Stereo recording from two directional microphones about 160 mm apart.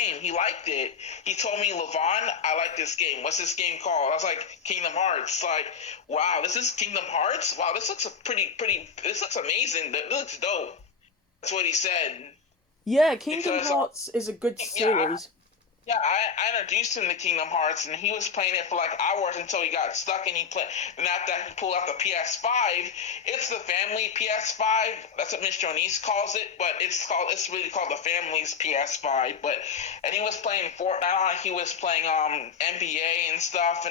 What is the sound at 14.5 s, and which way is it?
Speech, 45° left (ahead or behind).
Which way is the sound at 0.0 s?
45° left (ahead or behind).